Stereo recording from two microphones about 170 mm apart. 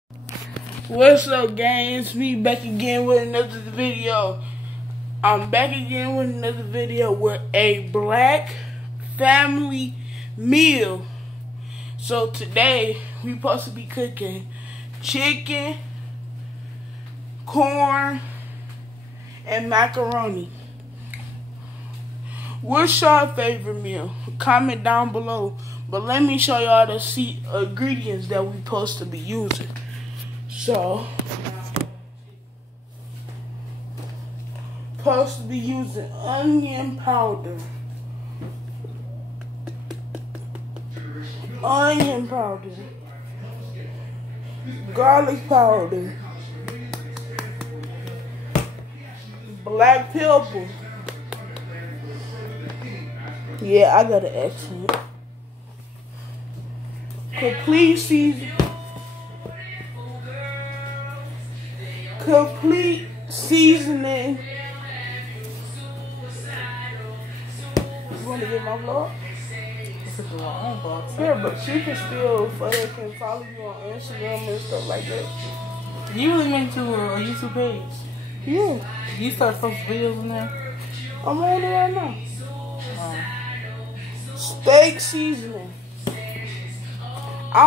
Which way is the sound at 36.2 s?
30° right (ahead or behind).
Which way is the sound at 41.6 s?
15° right (ahead or behind).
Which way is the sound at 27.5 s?
25° right (ahead or behind).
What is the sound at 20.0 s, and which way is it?
Speech, 10° right (ahead or behind).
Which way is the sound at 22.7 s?
10° right (ahead or behind).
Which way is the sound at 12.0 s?
5° right (ahead or behind).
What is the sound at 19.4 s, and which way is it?
A woman's voice, 20° right (ahead or behind).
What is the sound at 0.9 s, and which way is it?
Speech, centre (ahead or behind).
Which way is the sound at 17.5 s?
Centre (ahead or behind).